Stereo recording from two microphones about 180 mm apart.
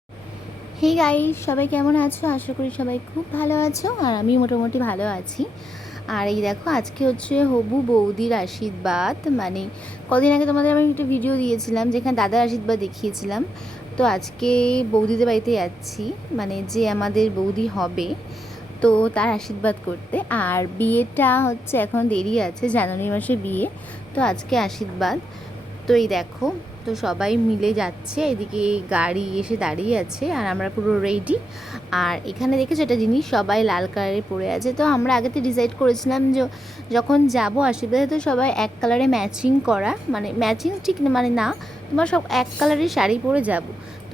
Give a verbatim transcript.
Hey guys, সবাই কেমন আছো? আশা করি সবাই খুব ভালো আছো, আর আমি মোটামুটি ভালো আছি। আর এই দেখো, আজকে হচ্ছে হবু বৌদির আশীর্বাদ। মানে কদিন আগে তোমাদের আমি একটা ভিডিও দিয়েছিলাম যেখানে দাদার আশীর্বাদ দেখিয়েছিলাম। তো আজকে বৌদিদের বাড়িতে যাচ্ছি, মানে যে আমাদের বৌদি হবে, তো তার আশীর্বাদ করতে। আর বিয়েটা হচ্ছে এখন দেরি আছে, জানুয়ারি মাসে বিয়ে, তো আজকে আশীর্বাদ। তো এই দেখো, তো সবাই মিলে যাচ্ছে, এদিকে গাড়ি এসে দাঁড়িয়ে আছে আর আমরা পুরো রেডি। আর এখানে দেখেছো একটা জিনিস, সবাই লাল কালারে পরে আছে। তো আমরা আগেতে ডিসাইড করেছিলাম যে যখন যাব আশীর্বাদে, তো সবাই এক কালারে ম্যাচিং করা, মানে ম্যাচিং ঠিক মানে না, তোমার সব এক কালারের শাড়ি পরে যাব।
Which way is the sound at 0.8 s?
Centre (ahead or behind).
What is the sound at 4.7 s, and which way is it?
A woman's voice, 10° left (ahead or behind).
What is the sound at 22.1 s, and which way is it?
A woman's voice, 5° left (ahead or behind).